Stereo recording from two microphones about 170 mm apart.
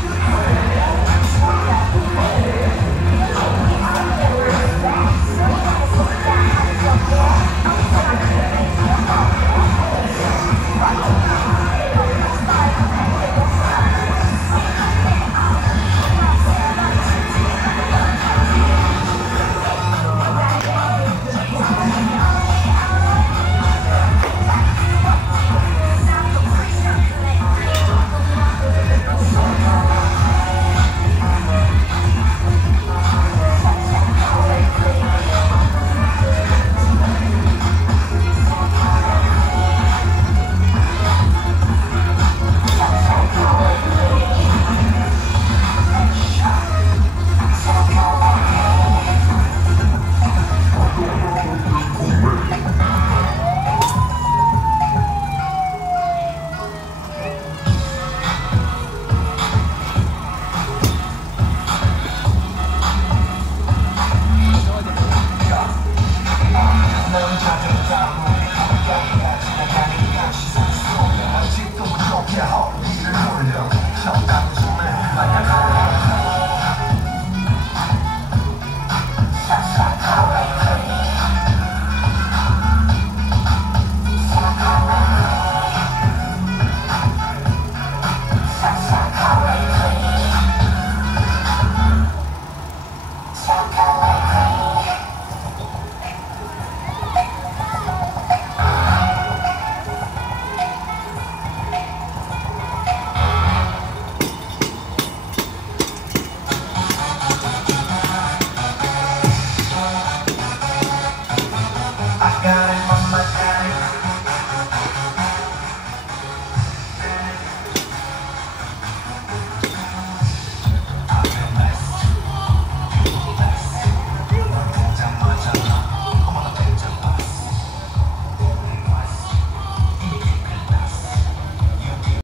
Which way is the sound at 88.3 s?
20° right (ahead or behind).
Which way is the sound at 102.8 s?
35° right (ahead or behind).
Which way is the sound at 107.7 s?
90° right.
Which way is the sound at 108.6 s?
40° right (ahead or behind).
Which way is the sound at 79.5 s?
20° right (ahead or behind).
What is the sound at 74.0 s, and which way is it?
Music, 20° right (ahead or behind).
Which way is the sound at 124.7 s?
45° right (ahead or behind).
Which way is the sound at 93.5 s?
20° right (ahead or behind).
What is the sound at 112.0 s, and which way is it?
Music, 45° right (ahead or behind).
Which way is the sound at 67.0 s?
35° right (ahead or behind).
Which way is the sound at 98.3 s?
20° right (ahead or behind).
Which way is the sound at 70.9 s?
30° right (ahead or behind).